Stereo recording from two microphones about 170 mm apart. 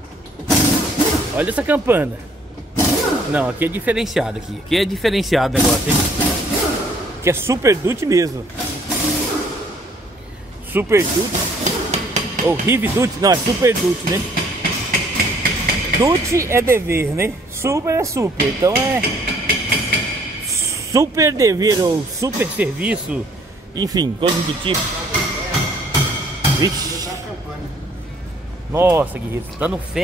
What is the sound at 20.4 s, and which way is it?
Speech, 20° right (ahead or behind).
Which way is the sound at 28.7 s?
15° right (ahead or behind).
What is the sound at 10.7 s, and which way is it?
Speech, 15° right (ahead or behind).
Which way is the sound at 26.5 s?
20° right (ahead or behind).